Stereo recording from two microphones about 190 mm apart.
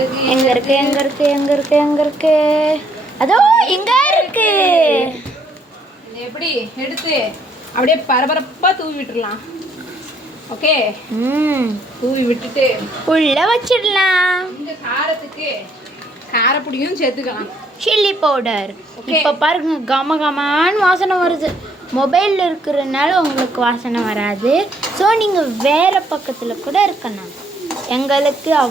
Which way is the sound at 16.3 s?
55° left (ahead or behind).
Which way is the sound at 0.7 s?
5° left (ahead or behind).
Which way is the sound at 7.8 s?
45° left (ahead or behind).